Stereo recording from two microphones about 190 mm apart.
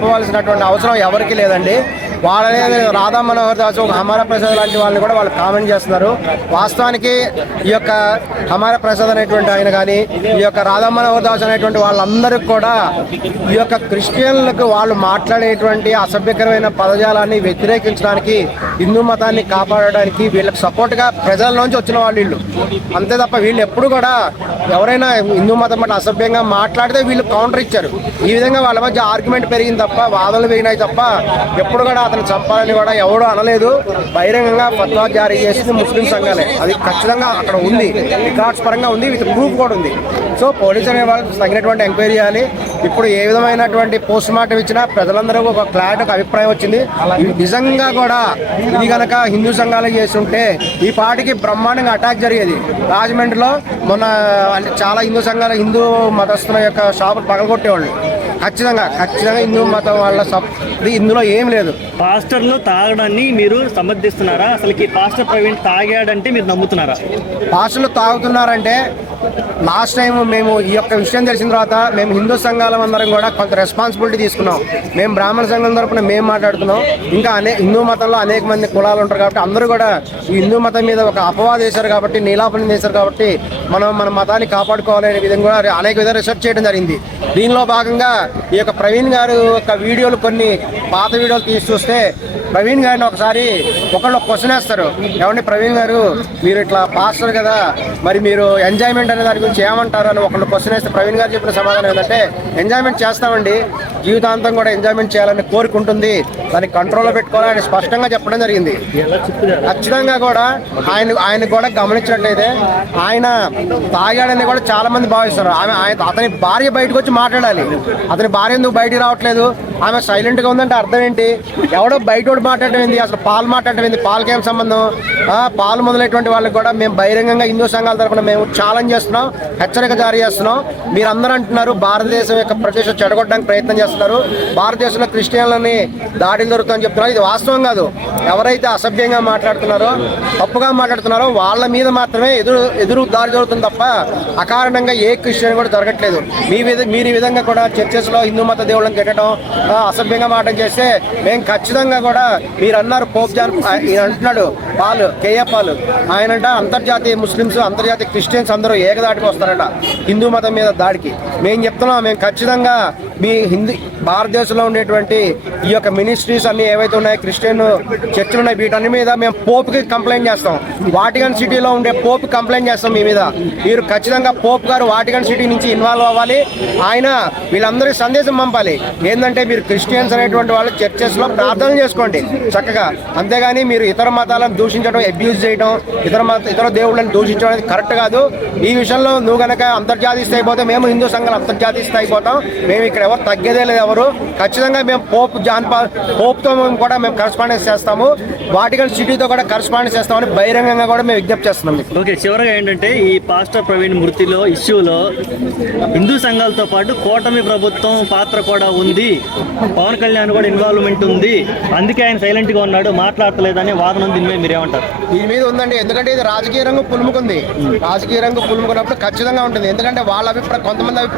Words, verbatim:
పోవాల్సినటువంటి అవసరం ఎవరికి లేదండి. వాళ్ళనే రాధా మనోహర్ దాస్, హమారా ప్రసాద్ లాంటి వాళ్ళని కూడా వాళ్ళు కామెంట్ చేస్తున్నారు. వాస్తవానికి ఈ యొక్క హమారా ప్రసాద్ అనేటువంటి ఆయన కానీ, ఈ యొక్క రాధా మనోహర్ దాస్ అనేటువంటి వాళ్ళందరికీ కూడా ఈ యొక్క క్రిస్టియన్లకు వాళ్ళు మాట్లాడేటువంటి అసభ్యకరమైన పదజాలాన్ని వ్యతిరేకించడానికి, హిందూ మతాన్ని కాపాడడానికి వీళ్ళకి సపోర్ట్గా ప్రజల్లోంచి వచ్చిన వాళ్ళు వీళ్ళు. అంతే తప్ప వీళ్ళు ఎప్పుడు కూడా ఎవరైనా హిందూ మతం పట్ల అసభ్యంగా మాట్లాడితే వీళ్ళు కౌంటర్ ఇచ్చారు. ఈ విధంగా వాళ్ళ మధ్య ఆర్గ్యుమెంట్ పెరిగింది తప్ప, వాదనలు పెరిగినాయి తప్ప ఎప్పుడు కూడా అతను చంపాలని కూడా ఎవడూ అనలేదు. బహిరంగంగా ఫత్వా జారీ చేసింది ముస్లిం సంఘాలే. అది ఖచ్చితంగా అక్కడ ఉంది, రికార్డ్స్ పరంగా ఉంది, విత్ ప్రూఫ్ కూడా ఉంది. సో పోలీసు అనే వాళ్ళు తగినటువంటి ఎంక్వైరీ చేయాలి. ఇప్పుడు ఏ విధమైనటువంటి పోస్ట్ మార్టం ఇచ్చినా ప్రజలందరూ ఒక క్లారిటీ, ఒక అభిప్రాయం వచ్చింది. నిజంగా కూడా ఇది కనుక హిందూ సంఘాలు చేస్తుంటే ఈ పార్టీకి బ్రహ్మాండంగా అటాక్ జరిగేది. రాజమండ్రిలో మొన్న చాలా హిందూ సంఘాల హిందూ మతస్థుల యొక్క షాపులు పగలగొట్టేవాళ్ళు. ఖచ్చితంగా ఖచ్చితంగా హిందూ మతం వాళ్ళ ఇందులో ఏం లేదు. పాస్టర్లు తాగడాన్ని మీరు సమర్థిస్తున్నారా? అసలుకి పాస్టర్ ప్రవీణ్ తాగాడంటే మీరు నమ్ముతున్నారా? పాస్టర్లు తాగుతున్నారంటే లాస్ట్ టైం మేము ఈ యొక్క విషయం తెలిసిన తర్వాత మేము హిందూ సంఘాల అందరం కూడా కొంత రెస్పాన్సిబిలిటీ తీసుకున్నాం. మేము బ్రాహ్మణ సంఘం తరపున మేము మాట్లాడుతున్నాం. ఇంకా అనే హిందూ మతంలో అనేక మంది కులాలు ఉంటారు కాబట్టి అందరూ కూడా ఈ హిందూ మతం మీద ఒక అపవాదం వేశారు కాబట్టి, నీలాపనం చేశారు కాబట్టి మనం మన మతాన్ని కాపాడుకోవాలనే విధంగా కూడా అనేక విధాలు రీసెర్చ్ చేయడం జరిగింది. దీనిలో భాగంగా ఈ యొక్క ప్రవీణ్ గారు యొక్క వీడియోలు, కొన్ని పాత వీడియోలు తీసి చూస్తే ప్రవీణ్ గారిని ఒకసారి ఒకళ్ళు క్వశ్చన్ వేస్తారు, ఏమంటే ప్రవీణ్ గారు మీరు ఇట్లా పాస్టర్ కదా, మరి మీరు ఎంజాయ్మెంట్ అనే దాని గురించి ఏమంటారు అని ఒకళ్ళు క్వశ్చన్ వేస్తే ప్రవీణ్ గారు చెప్పిన సమాధానం ఏంటంటే, ఎంజాయ్మెంట్ చేస్తామండి, జీవితాంతం కూడా ఎంజాయ్మెంట్ చేయాలని కోరుకుంటుంది, దాన్ని కంట్రోల్లో పెట్టుకోవాలని స్పష్టంగా చెప్పడం జరిగింది. ఖచ్చితంగా కూడా ఆయన ఆయన కూడా గమనించినట్లయితే ఆయన తాగాడని కూడా చాలా మంది భావిస్తారు. ఆమె ఆయన అతని భార్య బయటకు వచ్చి మాట్లాడాలి. అతని భార్య ఎందుకు బయటికి రావట్లేదు? ఆమె సైలెంట్గా ఉందంటే అర్థం ఏంటి? ఎవడో బయట మాట్లాడటం ఏంది? అసలు పాలు మాట్లాడటం ఏంది? పాలకేం సంబంధం? పాలు మొదలైనటువంటి వాళ్ళకి కూడా మేము బహిరంగంగా హిందూ సంఘాల తరఫున మేము ఛాలెంజ్ చేస్తున్నాం, హెచ్చరిక జారీ చేస్తున్నాం. మీరందరూ అంటున్నారు భారతదేశం యొక్క ప్రతిష్ట చెడగొట్టడానికి ప్రయత్నం చేస్తున్నారు, భారతదేశంలో క్రిస్టియన్లని దాడులు జరుగుతుందని చెప్తున్నారు. ఇది వాస్తవం కాదు. ఎవరైతే అసభ్యంగా మాట్లాడుతున్నారో, తప్పుగా మాట్లాడుతున్నారో వాళ్ళ మీద మాత్రమే ఎదురు ఎదురు దాడి జరుగుతుంది తప్ప అకారణంగా ఏ క్రిస్టియన్ కూడా జరగట్లేదు. మీ మీరు ఈ విధంగా కూడా చర్చెస్లో హిందూ మత దేవుళ్ళని తిట్టడం, అసభ్యంగా మాటలు చేస్తే మేము ఖచ్చితంగా కూడా మీరు అన్నారు పోప్ జాన్ ఈయన అంటున్నాడు పాల్ కేఏ పాల్ ఆయనంట అంతర్జాతీయ ముస్లిమ్స్ అంతర్జాతీయ క్రిస్టియన్స్ అందరూ ఏకదాటికి వస్తారట హిందూ మతం మీద దాడికి. మేము చెప్తున్నాం, మేము ఖచ్చితంగా మీ హిందూ భారతదేశంలో ఉండేటువంటి ఈ యొక్క మినిస్ట్రీస్ అన్ని ఏవైతే ఉన్నాయో, క్రిస్టియన్ చర్చలు ఉన్నాయి, వీటన్ని మీద మేము పోప్కి కంప్లైంట్ చేస్తాం. వాటికన్ సిటీలో ఉండే పోప్ కంప్లైంట్ చేస్తాం మీ మీద. మీరు ఖచ్చితంగా పోప్ గారు వాటికన్ సిటీ నుంచి ఇన్వాల్వ్ అవ్వాలి. ఆయన వీళ్ళందరికీ సందేశం పంపాలి. ఏంటంటే మీరు క్రిస్టియన్స్ అనేటువంటి వాళ్ళు చర్చెస్లో ప్రార్థనలు చేసుకోండి చక్కగా, అంతేగాని మీరు ఇతర మతాలను దూషించడం, అబ్యూజ్ చేయడం, ఇతర మత ఇతర దేవుళ్ళని దూషించడం అనేది కరెక్ట్ కాదు. ఈ విషయంలో నువ్వు కనుక అంతర్జాతీయ స్థాయి పోతే మేము హిందూ సంఘాలు అంతర్జాతీయ స్థాయి పోతాం. మేము ఇక్కడ ఎవరు తగ్గేదే లేదు. ఎవరు ఖచ్చితంగా మేము పోప్ జాన్ పాల్ పోప్తో కూడా మేము కరస్పాండెన్స్ చేస్తాము, వాటికన్ సిటీతో కూడా కరస్పాండెన్స్ చేస్తామని బహిరంగంగా కూడా మేము విజ్ఞప్తి చేస్తున్నాం. ఓకే, చివరిగా ఏంటంటే ఈ పాస్టర్ ప్రవీణ్ మృతిలో ఇష్యూలో హిందూ సంఘాలతో పాటు కూటమి ప్రభుత్వం పాత్ర కూడా ఉంది, పవన్ కళ్యాణ్ కూడా ఇన్వాల్వ్మెంట్ ఉంది, అందుకే ఆయన సైలెంట్ గా ఉన్నాడు, మాట్లాడలేదని వాదన ఉంది. దీని మీద మీరేమంటారు? దీని మీద ఉందండి, ఎందుకంటే ఇది రాజకీయ రంగు పులుముకుంది. రాజకీయ రంగు పులుముకున్నప్పుడు ఖచ్చితంగా ఉంటుంది. ఎందుకంటే వాళ్ళ అభిప్రాయం, కొంతమంది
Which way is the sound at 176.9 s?
5° left (ahead or behind).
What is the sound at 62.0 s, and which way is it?
Speech, 50° left (ahead or behind).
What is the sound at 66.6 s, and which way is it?
Speech, 50° left (ahead or behind).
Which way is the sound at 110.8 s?
5° left (ahead or behind).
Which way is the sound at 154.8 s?
10° left (ahead or behind).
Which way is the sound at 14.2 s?
5° left (ahead or behind).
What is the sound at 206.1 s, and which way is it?
A man's voice, 60° left (ahead or behind).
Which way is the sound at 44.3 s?
5° left (ahead or behind).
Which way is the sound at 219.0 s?
Centre (ahead or behind).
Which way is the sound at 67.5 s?
10° left (ahead or behind).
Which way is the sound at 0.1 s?
5° left (ahead or behind).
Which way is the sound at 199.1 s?
10° left (ahead or behind).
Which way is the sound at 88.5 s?
5° left (ahead or behind).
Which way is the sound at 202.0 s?
65° left (ahead or behind).